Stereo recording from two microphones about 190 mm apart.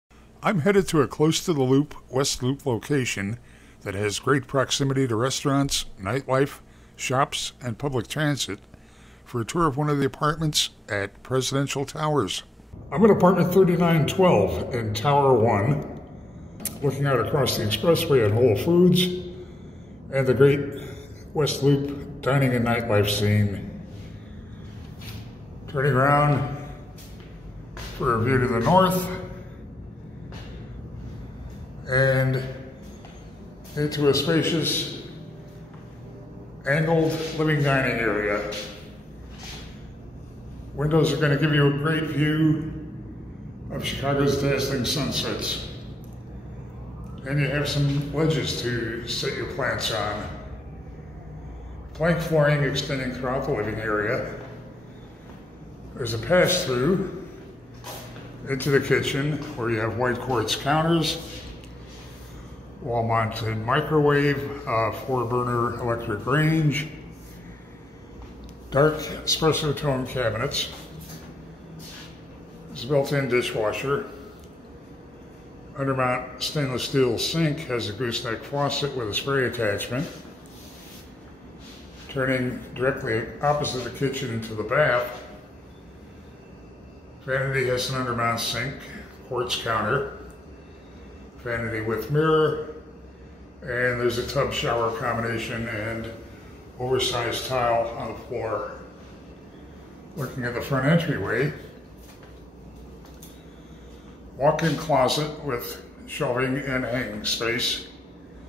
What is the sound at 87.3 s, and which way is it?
Speech, centre (ahead or behind).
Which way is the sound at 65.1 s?
10° left (ahead or behind).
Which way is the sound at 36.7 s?
5° left (ahead or behind).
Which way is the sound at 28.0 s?
10° left (ahead or behind).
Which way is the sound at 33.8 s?
20° left (ahead or behind).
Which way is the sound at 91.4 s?
5° left (ahead or behind).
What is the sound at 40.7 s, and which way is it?
A man's voice, 5° left (ahead or behind).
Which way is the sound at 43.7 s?
Centre (ahead or behind).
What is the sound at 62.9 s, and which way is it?
A man's voice, 5° left (ahead or behind).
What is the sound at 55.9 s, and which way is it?
A man's voice, 10° left (ahead or behind).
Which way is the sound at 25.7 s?
15° left (ahead or behind).